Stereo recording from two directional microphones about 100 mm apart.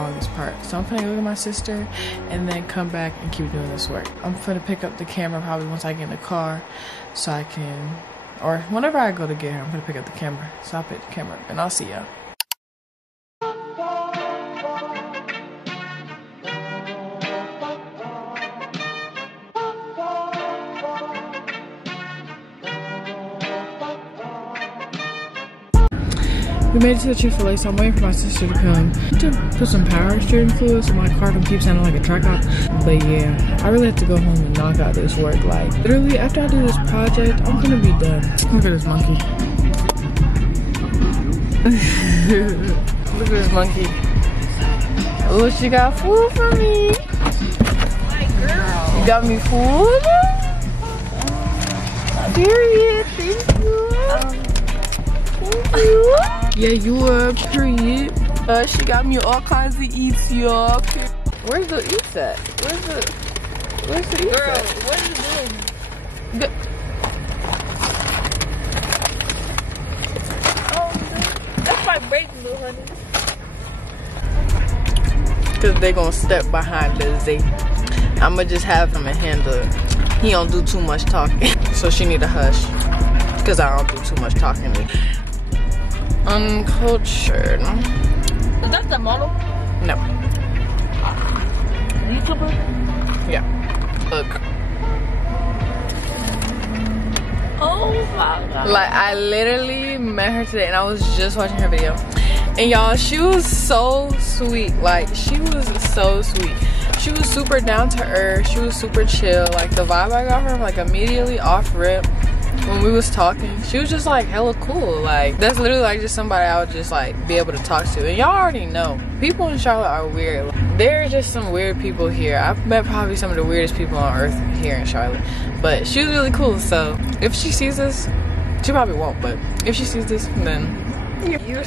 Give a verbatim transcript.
longest part. So I'm finna go get my sister and then come back and keep doing this work. I'm finna pick up the camera probably once I get in the car so I can, or whenever I go to get her, I'm gonna pick up the camera. So I'll pick the camera up and I'll see y'all. We made it to the Chick-fil-A, so I'm waiting for my sister to come to put some power steering fluid so my car don't keep sounding like a tripod. But yeah, I really have to go home and knock out this work. Like, literally, after I do this project, I'm gonna be done. Look at this monkey. Look at this monkey. Oh, she got food for me. My girl. You got me food? Period. Thank you. Thank you. Yeah, you are, period. Uh, she got me all kinds of eats, y'all. Where's the eats at? Where's the, where's the eats Girl, at? What are you doing? Good. Oh, that's my break, little honey. Cause they gonna step behind the Z. I'ma just have him a handle. He don't do too much talking. So she need a hush. Cause I don't do too much talking. Uncultured. Is that the model? No. YouTuber? Yeah. Look. Oh my god. Like, I literally met her today and I was just watching her video. And y'all, she was so sweet. Like, she was so sweet. She was super down to earth. She was super chill. Like, the vibe I got from her, like, immediately off rip. When we was talking, she was just like hella cool. Like, that's literally like just somebody I would just like be able to talk to. And y'all already know, people in Charlotte are weird. Like, there are just some weird people here. I've met probably some of the weirdest people on earth here in Charlotte. But she was really cool. So if she sees this, she probably won't, but if she sees this, then yeah. You're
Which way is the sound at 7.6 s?
15° left (ahead or behind).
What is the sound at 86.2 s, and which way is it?
Speech, centre (ahead or behind).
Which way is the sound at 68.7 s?
20° left (ahead or behind).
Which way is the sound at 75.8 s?
5° left (ahead or behind).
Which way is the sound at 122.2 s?
5° left (ahead or behind).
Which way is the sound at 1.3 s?
Centre (ahead or behind).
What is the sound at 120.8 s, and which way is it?
Speech, 15° right (ahead or behind).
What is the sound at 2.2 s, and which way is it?
Speech, 15° left (ahead or behind).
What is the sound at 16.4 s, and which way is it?
Music, centre (ahead or behind).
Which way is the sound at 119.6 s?
5° left (ahead or behind).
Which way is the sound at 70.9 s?
20° left (ahead or behind).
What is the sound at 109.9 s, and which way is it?
Speech, centre (ahead or behind).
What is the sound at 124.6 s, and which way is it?
Speech, 10° left (ahead or behind).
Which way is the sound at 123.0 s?
15° right (ahead or behind).